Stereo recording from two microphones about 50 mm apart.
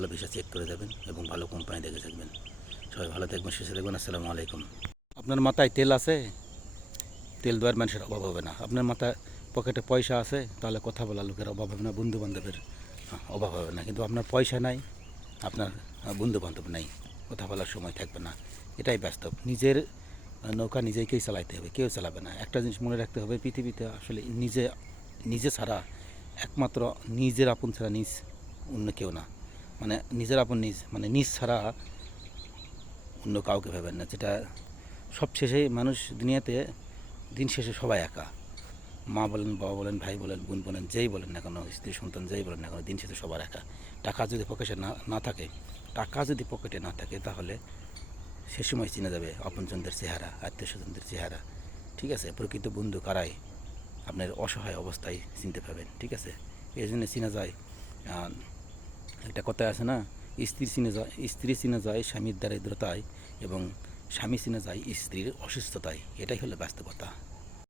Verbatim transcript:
ভালো বিষয় চেক করে যাবেন এবং ভালো কোম্পানি দেখে থাকবেন। সবাই ভালো থাকবেন, শেষে দেখবেন। আসসালামু আলাইকুম। আপনার মাথায় তেল আছে, তেল দেওয়ার মানুষের অভাব হবে না। আপনার মাথায় পকেটে পয়সা আছে, তাহলে কথা বলা লোকের অভাব হবে না, বন্ধু বান্ধবের অভাব হবে না। কিন্তু আপনার পয়সা নাই, আপনার বন্ধু বান্ধব নাই, কথা বলার সময় থাকবে না। এটাই বাস্তব। নিজের নৌকা নিজেকেই চালাইতে হবে, কেউ চালাবে না। একটা জিনিস মনে রাখতে হবে, পৃথিবীতে আসলে নিজে নিজে ছাড়া, একমাত্র নিজের আপন ছাড়া নিজ অন্য কেউ না। মানে নিজের আপন নিজ, মানে নিজ ছাড়া অন্য কাউকে ভাবেন না। যেটা সব শেষে মানুষ দুনিয়াতে দিন শেষে সবাই একা। মা বলেন, বাবা বলেন, ভাই বলেন, বোন বলেন, যেই বলেন না কেন, স্ত্রী সন্তান যেই বলেন না কেন, দিন শেষে সবার একা। টাকা যদি পকেটে না না থাকে টাকা যদি পকেটে না থাকে তাহলে সে সময় চিনে যাবে আপনজনদের চেহারা, আত্মীয় স্বজনদের চেহারা। ঠিক আছে, প্রকৃত বন্ধু কারাই আপনার অসহায় অবস্থায় চিনতে পাবেন। ঠিক আছে, এই জন্য চিনা যায়, একটা কথা আছে না, স্ত্রী চিনে যায় স্ত্রী চিনে যায় স্বামীর দারিদ্রতায় এবং স্বামী চিনে যায় স্ত্রীর অসুস্থতায়। এটাই হলো বাস্তবতা।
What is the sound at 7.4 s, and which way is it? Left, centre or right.
Speech, left.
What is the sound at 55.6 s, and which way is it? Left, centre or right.
Speech, left.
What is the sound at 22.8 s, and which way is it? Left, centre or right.
Speech, left.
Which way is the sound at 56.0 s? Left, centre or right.
Left.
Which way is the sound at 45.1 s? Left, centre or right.
Left.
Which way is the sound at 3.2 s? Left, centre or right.
Left.